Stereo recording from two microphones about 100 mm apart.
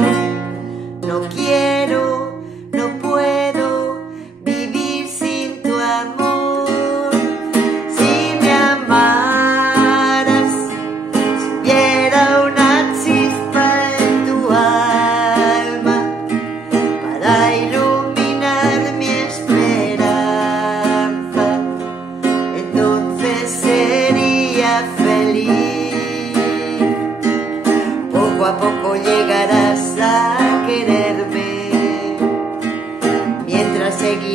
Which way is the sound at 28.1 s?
Centre (ahead or behind).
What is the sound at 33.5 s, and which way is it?
Music, 5° left (ahead or behind).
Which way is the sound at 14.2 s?
Centre (ahead or behind).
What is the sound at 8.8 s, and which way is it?
Music, 15° right (ahead or behind).